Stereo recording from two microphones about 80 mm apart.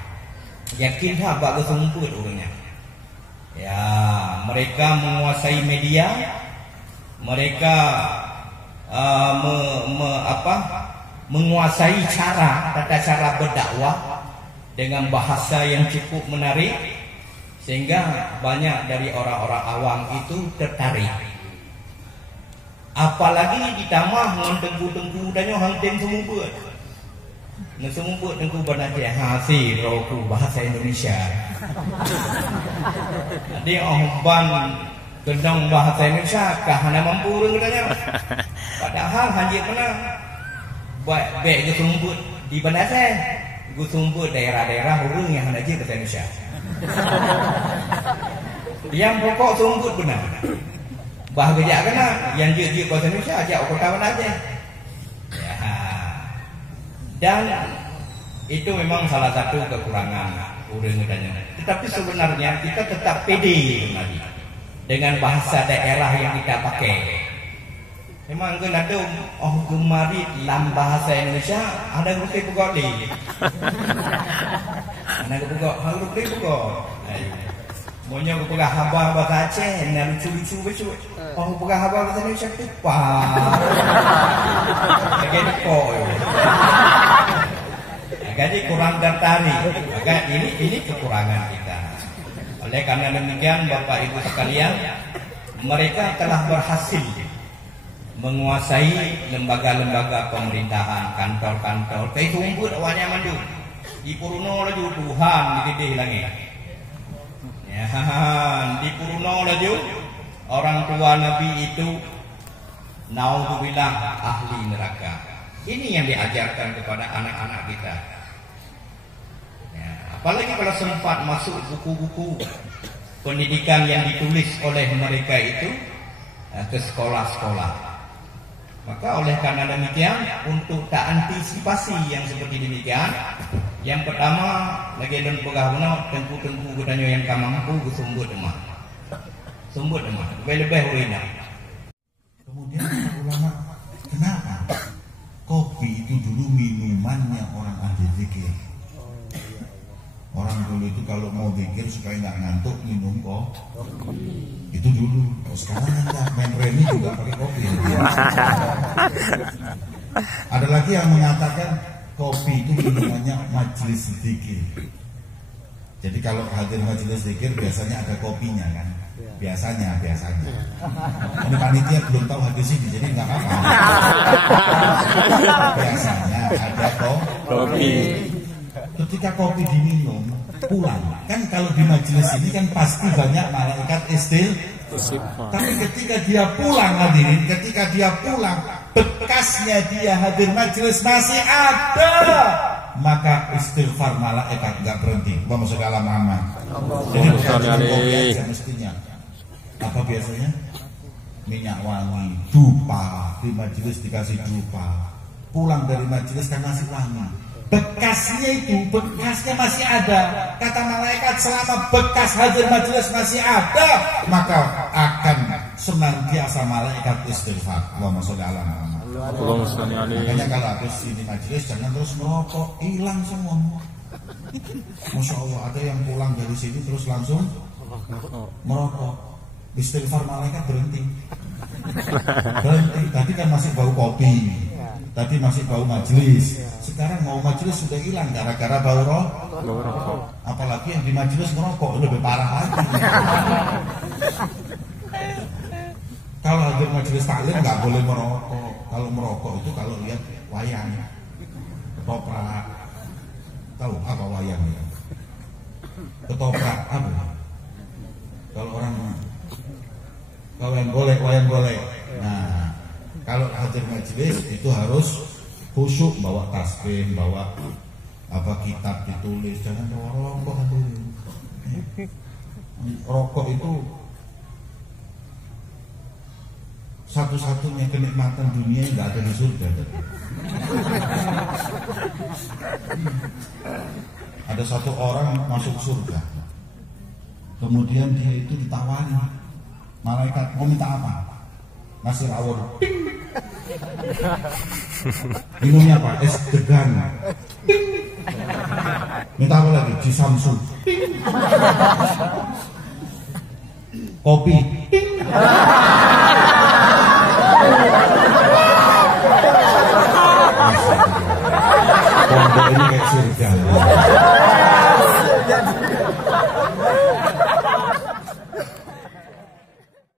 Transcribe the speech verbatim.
Yakin tak bak kesumput orangnya. Ya, mereka menguasai media, mereka uh, me, me, apa, menguasai cara tata cara berdakwah dengan bahasa yang cukup menarik, sehingga banyak dari orang-orang awam itu tertarik. Apalagi ditambah dengan tengku-tengku danyo hangten semumput. Ngesemumput tengku banatia hasil roku bahasa Indonesia. Jadi orang ban tentang bahasa Indonesia kahana mampu katanya. Padahal hanya pernah buat baik kesumput di bandar saya. Kesumput daerah-daerah orang yang hanya je bahasa Indonesia. Yang pokok sumput benar. Bahagia kena yang je-je bahasa Indonesia ajak kota mana aja. Ya. Dan itu memang salah satu kekurangan orang katanya. Tetapi sebenarnya kita tetap pede dengan bahasa daerah yang kita pakai. Memang kan ada oh gemari dalam bahasa Indonesia ada grup pegawai ni. Ada grup pegawai, grup pegawai. Monya grup pegawai habar bahasa Aceh, nak lucu-lucu betul. Oh pegawai habar bahasa Indonesia tu pak. Lagi dekor. Jadi kurang tertarik. Maka ini ini kekurangan kita. Oleh karena demikian Bapak Ibu sekalian, mereka telah berhasil menguasai lembaga-lembaga pemerintahan, kantor-kantor. Kayak tumput awalnya mandu. Di Purno laju Tuhan digedeh langit. Ya, di Purno laju orang tua Nabi itu naudzubillah ahli neraka. Ini yang diajarkan kepada anak-anak kita. Ya, apalagi kalau sempat masuk buku-buku pendidikan yang ditulis oleh mereka itu ke sekolah-sekolah. Maka oleh karena demikian, untuk tak antisipasi yang seperti demikian, yang pertama lagi dan pegawai tengku-tengku katanya yang kamampu sumbut demah, sumbut demah, lebih-lebih urina. Kemudian ulama, kenapa kopi itu dulu minumannya orang ahli zikir? Orang dulu itu kalau mau zikir supaya nggak ngantuk minum kopi. Itu dulu. Oh, sekarang enggak, main remi juga pakai kopi. Ada lagi yang mengatakan kopi itu minumannya majelis zikir. Jadi kalau hadir majelis zikir biasanya ada kopinya kan? Biasanya, biasanya. Ini panitia belum tahu hadis ini, jadi nggak apa-apa. Biasanya ada kopi. Ketika kopi diminum, pulang. Kan kalau di majelis ini kan pasti banyak malaikat istighfar. Tapi ketika dia pulang hadirin, ketika dia pulang, bekasnya dia hadir majelis masih ada. Maka istighfar malaikat nggak berhenti. Allahumma sholli ala Muhammad. Jadi bukan kopi aja mestinya. Apa biasanya? Minyak wangi, dupa. Di majelis dikasih dupa. Pulang dari majelis kan masih wangi. Bekasnya itu, bekasnya masih ada. Kata malaikat selama bekas hadir majelis masih ada, maka akan senantiasa malaikat istighfar. Allahumma sholli ala Muhammad. Makanya kalau habis ini majelis jangan terus merokok, hilang semua. Masya Allah, ada yang pulang dari sini terus langsung merokok. Istighfar malaikat berhenti. Berhenti. Tadi kan masih bau kopi, tadi masih bau majelis. Sekarang mau majelis sudah hilang gara-gara bau rokok. Apalagi yang di majelis merokok lebih parah lagi. Kalau hadir majelis taklim nggak boleh merokok. Kalau merokok itu kalau lihat wayang, ketoprak. Tahu apa wayang ya? Ketoprak apa? Kalau orang kalau yang golek, wayang golek. Nah, kalau hadir majelis itu harus khusyuk, bawa tasbih, bawa apa kitab ditulis, jangan bawa rokok hadirin. Rokok itu satu-satunya kenikmatan dunia yang nggak ada di surga. Ada satu orang masuk surga, kemudian dia itu ditawari malaikat, mau minta apa? Nasi rawon. Minumnya apa? Es degan. Minta apa lagi? Di Samsung. Kopi. Pondok ini kayak surga.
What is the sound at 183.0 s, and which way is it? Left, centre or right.
A man's voice, right.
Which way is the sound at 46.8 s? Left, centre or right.
Centre.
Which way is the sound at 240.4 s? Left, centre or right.
Right.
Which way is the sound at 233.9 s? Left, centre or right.
Right.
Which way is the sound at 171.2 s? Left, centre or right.
Right.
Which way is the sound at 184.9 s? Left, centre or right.
Right.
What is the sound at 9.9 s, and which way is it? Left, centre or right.
A man's voice, centre.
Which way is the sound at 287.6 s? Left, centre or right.
Right.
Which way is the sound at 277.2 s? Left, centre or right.
Right.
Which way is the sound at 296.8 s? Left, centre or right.
Right.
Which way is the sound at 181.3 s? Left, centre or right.
Right.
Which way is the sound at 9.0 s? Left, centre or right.
Centre.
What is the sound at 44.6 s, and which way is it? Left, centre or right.
A man's voice, centre.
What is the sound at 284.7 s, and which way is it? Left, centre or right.
Speech, right.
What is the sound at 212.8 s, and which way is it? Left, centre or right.
A woman's voice, right.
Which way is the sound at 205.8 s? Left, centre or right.
Right.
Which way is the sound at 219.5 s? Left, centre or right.
Right.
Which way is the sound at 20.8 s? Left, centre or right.
Centre.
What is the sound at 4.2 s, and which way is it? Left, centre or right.
Mantra, right.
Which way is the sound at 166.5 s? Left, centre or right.
Right.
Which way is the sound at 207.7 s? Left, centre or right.
Right.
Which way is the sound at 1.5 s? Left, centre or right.
Right.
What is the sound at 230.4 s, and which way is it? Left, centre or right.
A man's voice, right.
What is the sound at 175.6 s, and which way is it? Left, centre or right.
A man's voice, right.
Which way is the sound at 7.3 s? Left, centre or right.
Centre.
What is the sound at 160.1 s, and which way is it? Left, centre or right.
A man's voice, right.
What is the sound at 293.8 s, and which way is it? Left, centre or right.
Speech, centre.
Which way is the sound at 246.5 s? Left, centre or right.
Right.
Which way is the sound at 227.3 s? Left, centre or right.
Right.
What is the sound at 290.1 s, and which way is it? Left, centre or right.
A man's voice, right.